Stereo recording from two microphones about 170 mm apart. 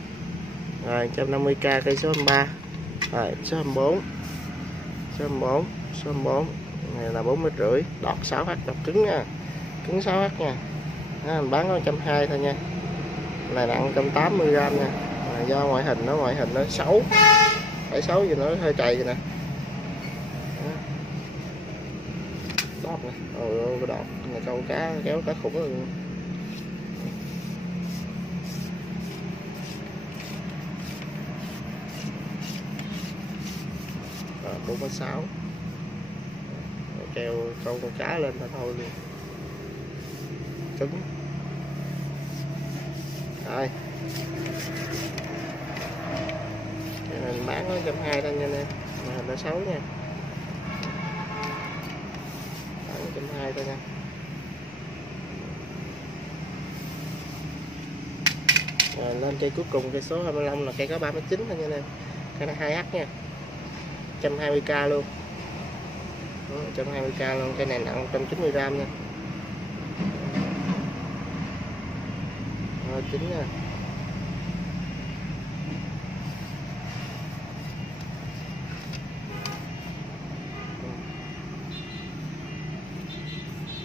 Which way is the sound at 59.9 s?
10° right (ahead or behind).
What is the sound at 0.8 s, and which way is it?
Speech, 10° right (ahead or behind).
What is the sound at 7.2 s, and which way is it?
Speech, 10° left (ahead or behind).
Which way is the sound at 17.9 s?
5° right (ahead or behind).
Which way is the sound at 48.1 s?
Centre (ahead or behind).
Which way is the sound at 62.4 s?
Centre (ahead or behind).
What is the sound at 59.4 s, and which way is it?
Speech, 25° right (ahead or behind).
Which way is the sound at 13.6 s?
5° left (ahead or behind).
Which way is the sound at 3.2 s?
10° right (ahead or behind).